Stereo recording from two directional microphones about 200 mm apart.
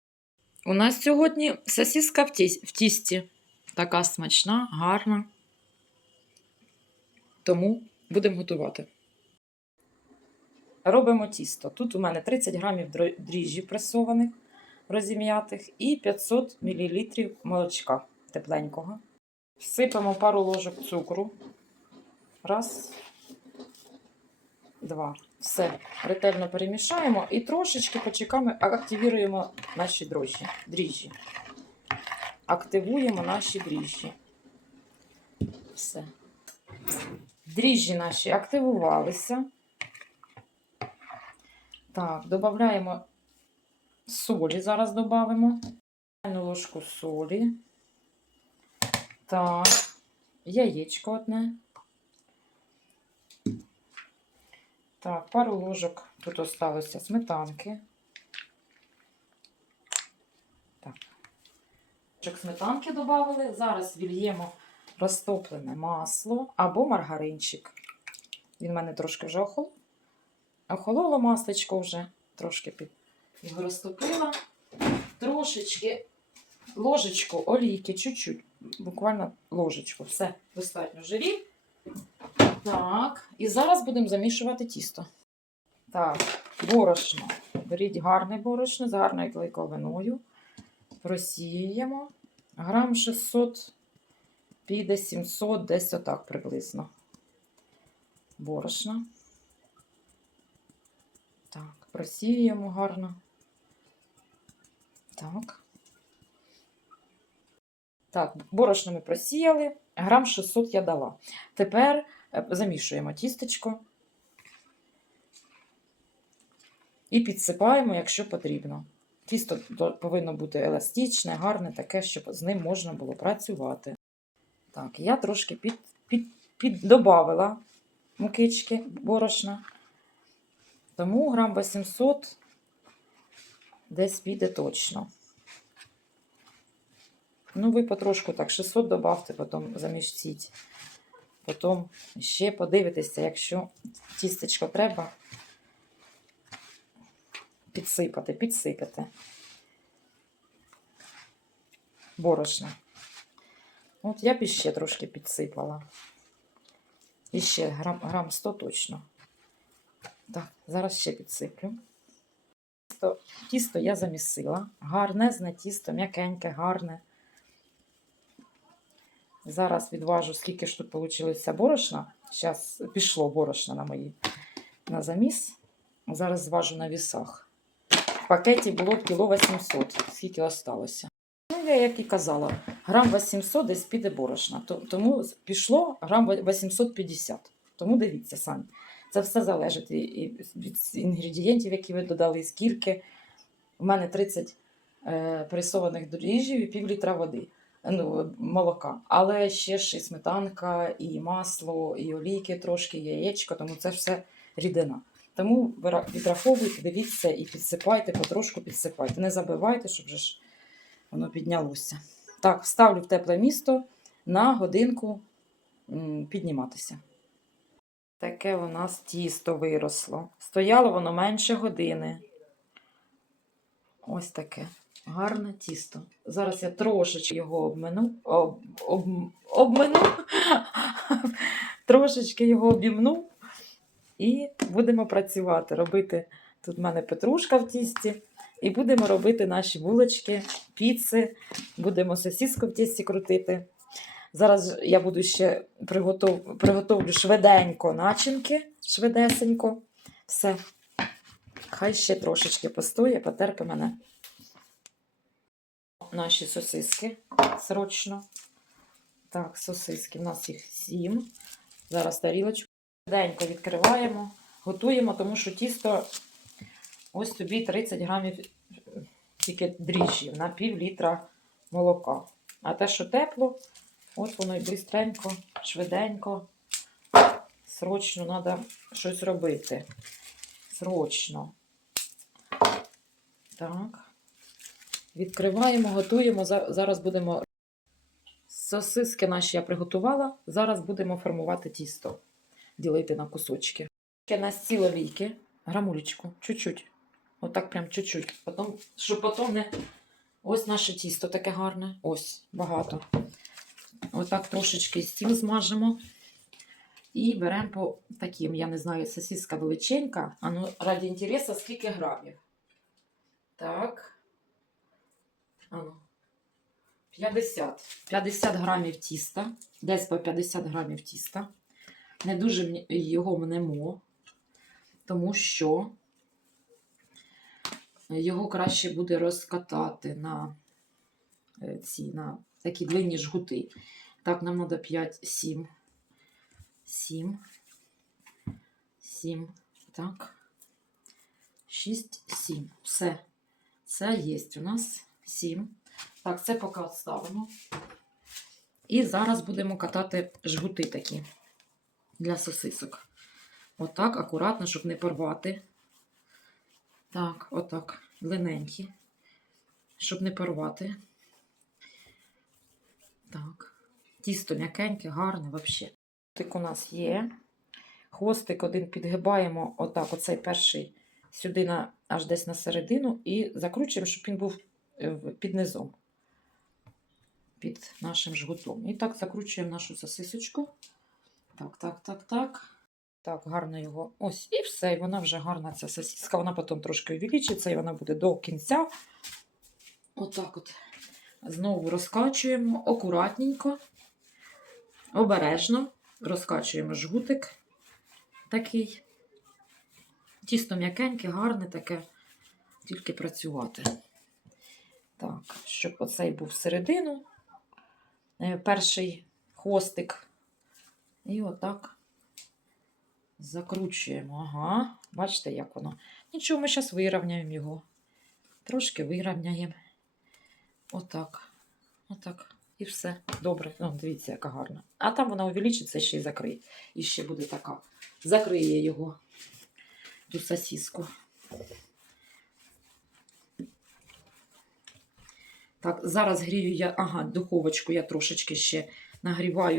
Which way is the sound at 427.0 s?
5° right (ahead or behind).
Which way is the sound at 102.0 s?
20° left (ahead or behind).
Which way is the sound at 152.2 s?
15° left (ahead or behind).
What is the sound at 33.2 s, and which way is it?
Speech, 15° left (ahead or behind).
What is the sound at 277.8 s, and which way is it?
Speech, 10° left (ahead or behind).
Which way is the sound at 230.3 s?
Centre (ahead or behind).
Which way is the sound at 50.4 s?
5° left (ahead or behind).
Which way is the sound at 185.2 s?
15° left (ahead or behind).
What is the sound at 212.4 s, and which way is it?
Speech, 20° left (ahead or behind).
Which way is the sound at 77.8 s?
15° left (ahead or behind).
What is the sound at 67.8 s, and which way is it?
Drip, 5° right (ahead or behind).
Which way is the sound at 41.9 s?
15° left (ahead or behind).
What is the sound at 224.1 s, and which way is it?
Speech, 15° left (ahead or behind).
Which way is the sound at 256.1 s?
5° left (ahead or behind).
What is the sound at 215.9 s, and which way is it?
Speech, 15° left (ahead or behind).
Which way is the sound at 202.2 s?
15° left (ahead or behind).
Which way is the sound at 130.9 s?
10° left (ahead or behind).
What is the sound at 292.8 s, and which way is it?
Speech, 15° left (ahead or behind).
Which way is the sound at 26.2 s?
15° left (ahead or behind).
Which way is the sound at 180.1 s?
20° left (ahead or behind).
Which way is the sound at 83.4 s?
25° left (ahead or behind).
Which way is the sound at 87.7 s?
10° left (ahead or behind).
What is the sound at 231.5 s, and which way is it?
Speech, 5° left (ahead or behind).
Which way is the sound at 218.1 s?
10° left (ahead or behind).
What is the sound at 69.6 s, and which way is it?
Speech, 20° left (ahead or behind).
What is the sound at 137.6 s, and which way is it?
Speech, 10° left (ahead or behind).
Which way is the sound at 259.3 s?
10° left (ahead or behind).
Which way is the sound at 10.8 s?
15° left (ahead or behind).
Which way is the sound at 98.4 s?
20° left (ahead or behind).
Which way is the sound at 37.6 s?
15° left (ahead or behind).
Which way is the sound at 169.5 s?
10° left (ahead or behind).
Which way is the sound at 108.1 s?
15° left (ahead or behind).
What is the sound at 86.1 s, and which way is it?
Speech, 30° right (ahead or behind).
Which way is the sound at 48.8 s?
5° left (ahead or behind).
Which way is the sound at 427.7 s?
15° right (ahead or behind).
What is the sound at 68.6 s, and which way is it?
Speech, 20° left (ahead or behind).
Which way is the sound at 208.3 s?
15° left (ahead or behind).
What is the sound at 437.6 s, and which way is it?
Speech, 10° right (ahead or behind).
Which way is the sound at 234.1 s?
10° left (ahead or behind).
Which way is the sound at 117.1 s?
10° left (ahead or behind).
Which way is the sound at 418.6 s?
5° right (ahead or behind).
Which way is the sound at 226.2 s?
10° left (ahead or behind).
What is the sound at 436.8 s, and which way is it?
Speech, centre (ahead or behind).